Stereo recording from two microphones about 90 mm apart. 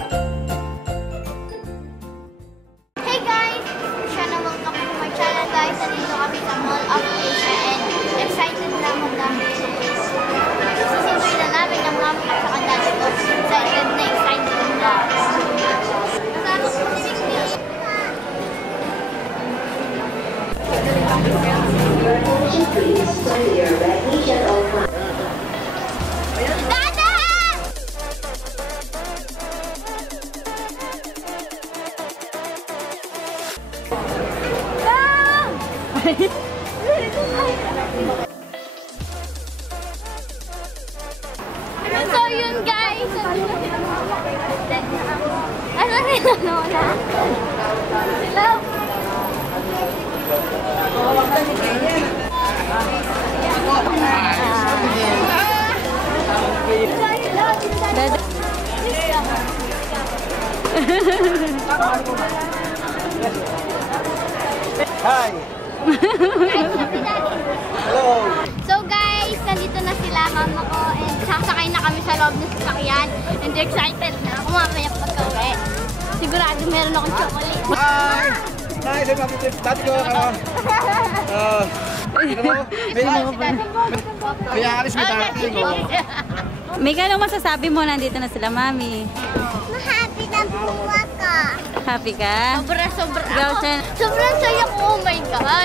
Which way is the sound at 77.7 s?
5° left (ahead or behind).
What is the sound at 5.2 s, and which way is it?
Children playing, 5° left (ahead or behind).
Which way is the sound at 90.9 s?
Centre (ahead or behind).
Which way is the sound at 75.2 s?
Centre (ahead or behind).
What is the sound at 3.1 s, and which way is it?
Children playing, 5° left (ahead or behind).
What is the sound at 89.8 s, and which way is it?
Music, centre (ahead or behind).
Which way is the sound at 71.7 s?
5° left (ahead or behind).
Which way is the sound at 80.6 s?
25° left (ahead or behind).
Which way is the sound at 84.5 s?
Centre (ahead or behind).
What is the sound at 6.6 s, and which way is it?
Music, 5° left (ahead or behind).